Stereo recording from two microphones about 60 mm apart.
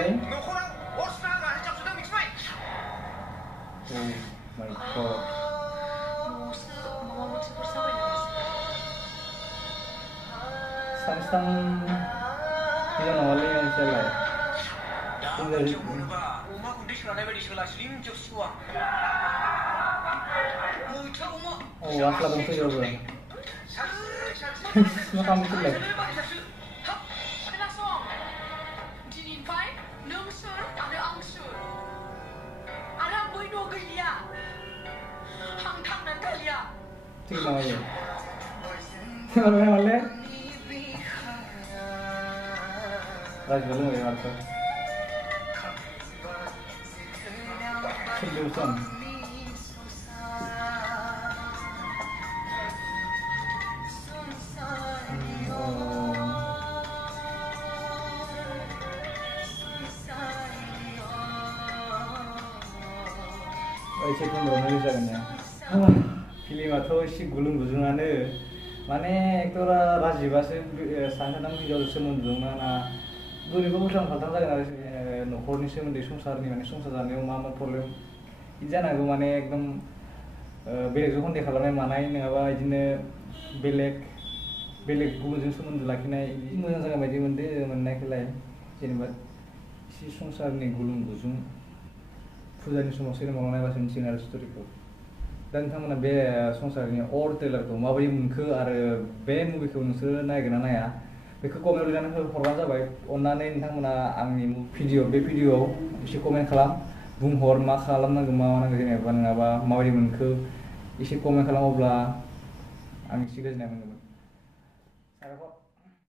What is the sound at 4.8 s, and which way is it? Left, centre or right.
Music, left.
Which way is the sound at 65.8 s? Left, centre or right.
Centre.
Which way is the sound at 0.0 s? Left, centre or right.
Left.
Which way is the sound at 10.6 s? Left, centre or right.
Left.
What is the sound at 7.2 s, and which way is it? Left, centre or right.
Music, left.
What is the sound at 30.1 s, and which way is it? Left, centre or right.
Music, left.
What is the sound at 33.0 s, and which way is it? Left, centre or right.
Music, left.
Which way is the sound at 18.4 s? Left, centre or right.
Left.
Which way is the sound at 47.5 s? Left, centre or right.
Left.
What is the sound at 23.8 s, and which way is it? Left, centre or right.
Dog, left.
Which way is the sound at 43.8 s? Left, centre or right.
Left.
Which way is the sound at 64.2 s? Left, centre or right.
Left.